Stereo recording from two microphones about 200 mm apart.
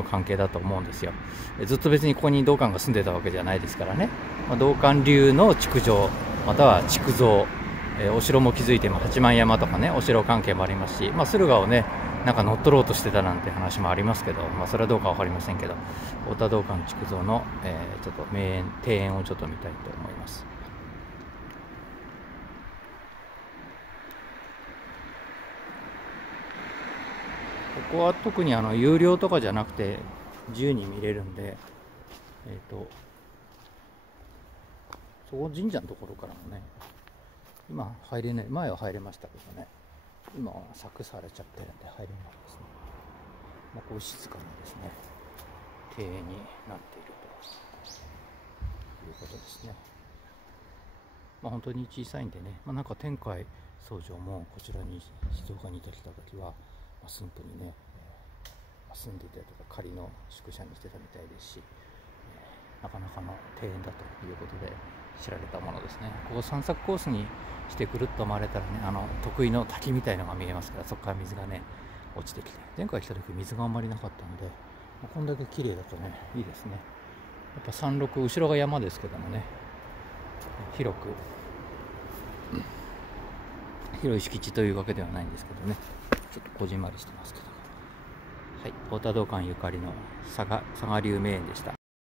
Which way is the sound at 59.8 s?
25° left (ahead or behind).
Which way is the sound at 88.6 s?
5° left (ahead or behind).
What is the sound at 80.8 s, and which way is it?
Speech, centre (ahead or behind).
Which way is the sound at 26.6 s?
60° left (ahead or behind).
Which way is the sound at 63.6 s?
10° left (ahead or behind).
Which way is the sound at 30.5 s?
15° left (ahead or behind).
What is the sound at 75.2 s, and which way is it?
Speech, 25° left (ahead or behind).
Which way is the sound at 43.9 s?
20° left (ahead or behind).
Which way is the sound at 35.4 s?
10° left (ahead or behind).